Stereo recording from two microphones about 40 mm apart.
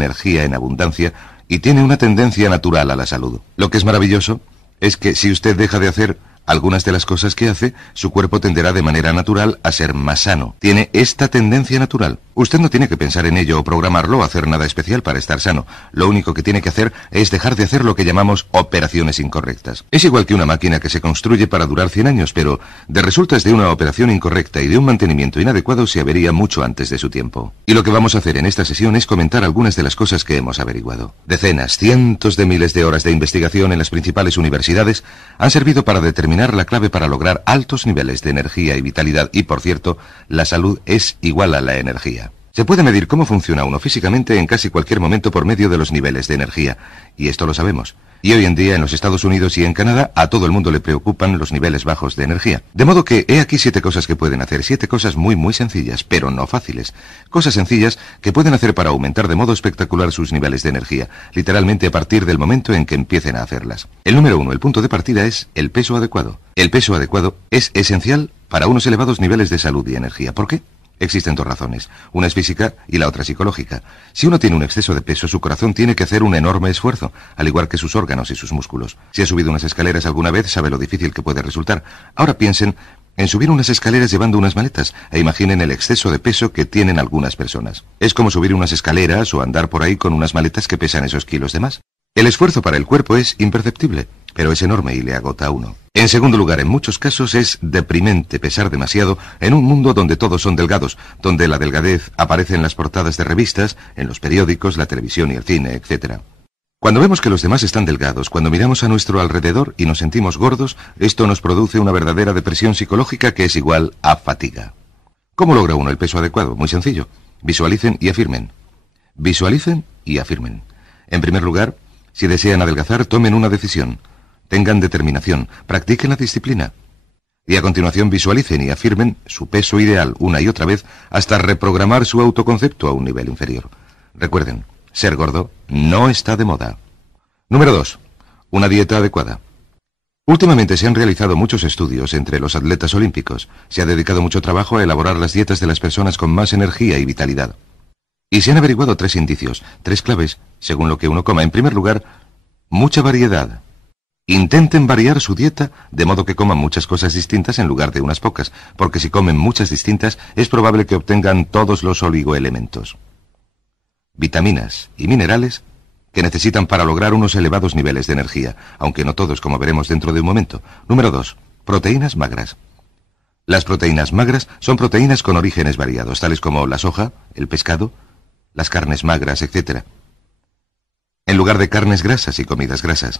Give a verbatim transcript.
energía en abundancia y tiene una tendencia natural a la salud. Lo que es maravilloso es que si usted deja de hacer algunas de las cosas que hace, su cuerpo tenderá de manera natural a ser más sano. Tiene esta tendencia natural. Usted no tiene que pensar en ello o programarlo o hacer nada especial para estar sano. Lo único que tiene que hacer es dejar de hacer lo que llamamos operaciones incorrectas. Es igual que una máquina que se construye para durar cien años, pero de resultas de una operación incorrecta y de un mantenimiento inadecuado se avería mucho antes de su tiempo. Y lo que vamos a hacer en esta sesión es comentar algunas de las cosas que hemos averiguado. Decenas, cientos de miles de horas de investigación en las principales universidades han servido para determinar la clave para lograr altos niveles de energía y vitalidad y, por cierto, la salud es igual a la energía. Se puede medir cómo funciona uno físicamente en casi cualquier momento por medio de los niveles de energía, y esto lo sabemos. Y hoy en día en los Estados Unidos y en Canadá a todo el mundo le preocupan los niveles bajos de energía. De modo que he aquí siete cosas que pueden hacer, siete cosas muy muy sencillas, pero no fáciles. Cosas sencillas que pueden hacer para aumentar de modo espectacular sus niveles de energía, literalmente a partir del momento en que empiecen a hacerlas. El número uno, el punto de partida es el peso adecuado. El peso adecuado es esencial para unos elevados niveles de salud y energía. ¿Por qué? Existen dos razones, una es física y la otra psicológica. Si uno tiene un exceso de peso, su corazón tiene que hacer un enorme esfuerzo, al igual que sus órganos y sus músculos. Si ha subido unas escaleras alguna vez, sabe lo difícil que puede resultar. Ahora piensen en subir unas escaleras llevando unas maletas, e imaginen el exceso de peso que tienen algunas personas. Es como subir unas escaleras o andar por ahí con unas maletas que pesan esos kilos de más. El esfuerzo para el cuerpo es imperceptible, pero es enorme y le agota a uno. En segundo lugar, en muchos casos es deprimente pesar demasiado en un mundo donde todos son delgados, donde la delgadez aparece en las portadas de revistas, en los periódicos, la televisión y el cine, etcétera. Cuando vemos que los demás están delgados, cuando miramos a nuestro alrededor y nos sentimos gordos, esto nos produce una verdadera depresión psicológica que es igual a fatiga. ¿Cómo logra uno el peso adecuado? Muy sencillo. Visualicen y afirmen. Visualicen y afirmen. En primer lugar, si desean adelgazar, tomen una decisión. Tengan determinación, practiquen la disciplina. Y a continuación visualicen y afirmen su peso ideal una y otra vez hasta reprogramar su autoconcepto a un nivel inferior. Recuerden, ser gordo no está de moda. Número dos. Una dieta adecuada. Últimamente se han realizado muchos estudios entre los atletas olímpicos. Se ha dedicado mucho trabajo a elaborar las dietas de las personas con más energía y vitalidad. Y se han averiguado tres indicios, tres claves, según lo que uno coma. En primer lugar, mucha variedad. Intenten variar su dieta de modo que coman muchas cosas distintas en lugar de unas pocas, porque si comen muchas distintas es probable que obtengan todos los oligoelementos, vitaminas y minerales que necesitan para lograr unos elevados niveles de energía, aunque no todos, como veremos dentro de un momento. Número dos. Proteínas magras. Las proteínas magras son proteínas con orígenes variados, tales como la soja, el pescado, las carnes magras, etcétera, en lugar de carnes grasas y comidas grasas.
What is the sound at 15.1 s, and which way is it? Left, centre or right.
Speech, centre.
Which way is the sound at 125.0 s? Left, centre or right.
Right.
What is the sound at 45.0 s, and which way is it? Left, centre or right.
Speech, centre.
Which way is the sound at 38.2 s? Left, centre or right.
Right.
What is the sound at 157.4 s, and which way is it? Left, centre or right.
Speech, centre.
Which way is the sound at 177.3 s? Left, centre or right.
Right.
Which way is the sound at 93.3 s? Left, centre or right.
Centre.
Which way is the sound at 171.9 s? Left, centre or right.
Right.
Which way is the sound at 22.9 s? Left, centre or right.
Centre.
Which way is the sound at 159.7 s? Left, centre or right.
Right.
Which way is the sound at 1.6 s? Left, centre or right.
Centre.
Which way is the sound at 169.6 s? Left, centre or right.
Right.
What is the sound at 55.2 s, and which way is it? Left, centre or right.
Speech, centre.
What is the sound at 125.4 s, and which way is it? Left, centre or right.
Speech, centre.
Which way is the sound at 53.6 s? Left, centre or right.
Centre.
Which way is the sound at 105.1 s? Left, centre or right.
Centre.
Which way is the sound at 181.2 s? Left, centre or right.
Centre.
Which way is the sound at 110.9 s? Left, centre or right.
Centre.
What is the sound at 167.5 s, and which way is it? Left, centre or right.
Speech, centre.